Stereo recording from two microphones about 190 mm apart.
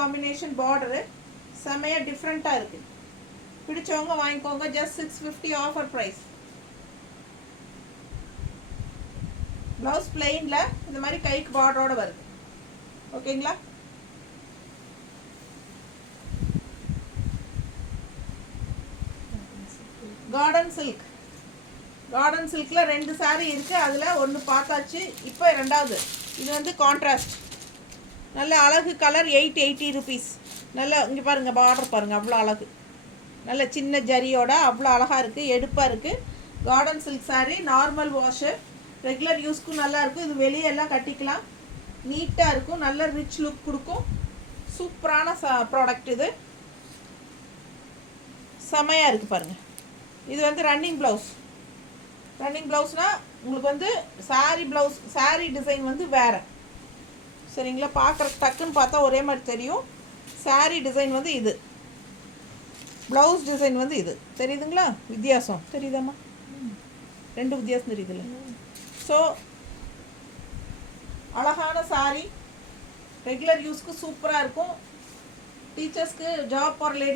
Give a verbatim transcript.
Combination border செமையாக டிஃப்ரெண்ட்டாக இருக்குது. பிடிச்சவங்க வாங்கிக்கோங்க. Just six fifty offer price. Blouse பிளெயினில் இந்த மாதிரி கைக்கு பார்டரோடு வருது. ஓகேங்களா? Garden silk. கார்டன் சில்கில் ரெண்டு சாரீ இருக்குது. அதில் ஒன்று பார்த்தாச்சு. இப்போ ரெண்டாவது இது வந்து கான்ட்ராஸ்ட். நல்ல அழகு கலர். Eight eighty rupees. நல்ல இங்கே பாருங்கள் பார்டர் பாருங்கள், அவ்வளோ அழகு. நல்ல சின்ன ஜரியோட அவ்வளோ அழகாக இருக்குது, எடுப்பாக இருக்குது. Garden silk sari. Normal wash, regular யூஸ்க்கும் நல்லாயிருக்கும். இது வெளியெல்லாம் கட்டிக்கலாம், நீட்டாக இருக்கும், நல்ல ரிச் லுக் கொடுக்கும். சூப்பரான ச ப்ராடக்ட் இது. செமையாக இருக்குது பாருங்கள். இது வந்து ரன்னிங் ப்ளவுஸ். ரன்னிங் ப்ளவுஸ்னால் உங்களுக்கு வந்து சாரீ ப்ளவுஸ், சாரீ டிசைன் வந்து வேறு. சரிங்களா? பார்க்குற டக்குன்னு பார்த்தா ஒரே மாதிரி தெரியும். சாரீ டிசைன் வந்து இது, ப்ளவுஸ் டிசைன் வந்து இது. தெரியுதுங்களா வித்தியாசம்? தெரியுதாம்மா? ரெண்டு வித்தியாசம் தெரியுதுல்ல? ஸோ அழகான சாரீ, ரெகுலர் யூஸ்க்கு சூப்பராக இருக்கும். டீச்சர்ஸ்க்கு, ஜாப் போகிற லேடி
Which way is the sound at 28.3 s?
40° left (ahead or behind).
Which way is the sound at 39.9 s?
20° left (ahead or behind).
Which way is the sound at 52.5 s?
25° left (ahead or behind).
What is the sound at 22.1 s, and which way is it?
A woman's voice, 20° left (ahead or behind).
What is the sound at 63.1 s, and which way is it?
A woman's voice, 40° left (ahead or behind).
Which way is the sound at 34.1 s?
35° left (ahead or behind).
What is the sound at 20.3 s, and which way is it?
A woman's voice, 20° left (ahead or behind).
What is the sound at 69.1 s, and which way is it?
A woman's voice, 40° left (ahead or behind).